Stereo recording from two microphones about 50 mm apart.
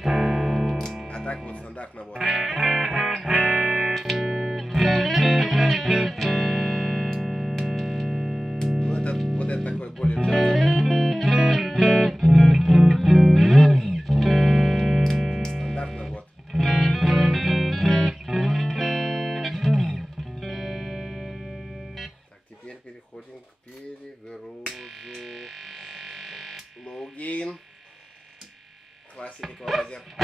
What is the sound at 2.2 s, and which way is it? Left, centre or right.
Music, centre.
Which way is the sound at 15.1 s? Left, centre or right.
Centre.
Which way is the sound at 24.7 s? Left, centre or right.
Centre.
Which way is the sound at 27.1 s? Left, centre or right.
Left.